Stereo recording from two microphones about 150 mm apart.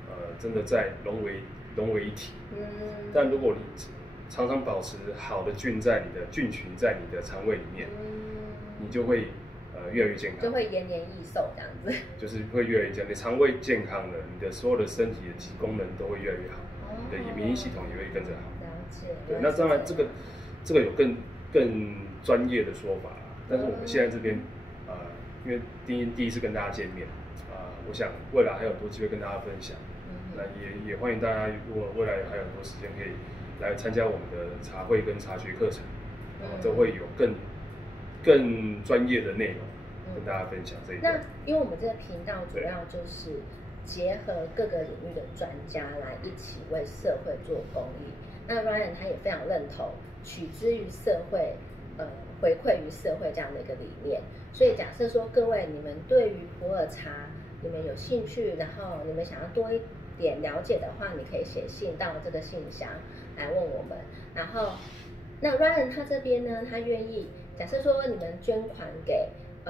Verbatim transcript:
呃真的在融为融为一体。嗯，但如果你常常保持好的菌在你的菌群在你的肠胃里面，嗯，你就会呃越来越健康，就会延年益寿这样子。就是会越来越健康，你肠胃健康了，你的所有的身体的机功能都会越来越好，哦，你的免疫系统也会跟着好。了解。对，那当然这个这个有更更专业的说法啦，但是我们现在这边呃，因为第一第一次跟大家见面啊，呃，我想未来还有很多机会跟大家分享。嗯，那也也欢迎大家，如果未来还有很多时间可以来参加我们的茶会跟茶学课程，然后都会有更更专业的内容跟大家分享这一块。那因为我们这个频道主要就是结合各个领域的专家来一起为社会做公益。那 Ryan 他也非常认同取之于社会，呃，回馈于社会这样的一个理念。所以假设说各位你们对于普洱茶你们有兴趣，然后你们想要多一点了解的话，你可以写信到这个信箱来问我们。然后那 Ryan 他这边呢，他愿意假设说你们捐款给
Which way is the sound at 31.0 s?
5° right (ahead or behind).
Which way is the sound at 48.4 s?
20° left (ahead or behind).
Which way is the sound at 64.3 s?
20° left (ahead or behind).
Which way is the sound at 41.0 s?
20° left (ahead or behind).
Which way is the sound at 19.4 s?
5° right (ahead or behind).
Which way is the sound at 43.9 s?
15° left (ahead or behind).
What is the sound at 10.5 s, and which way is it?
A woman's voice, 20° left (ahead or behind).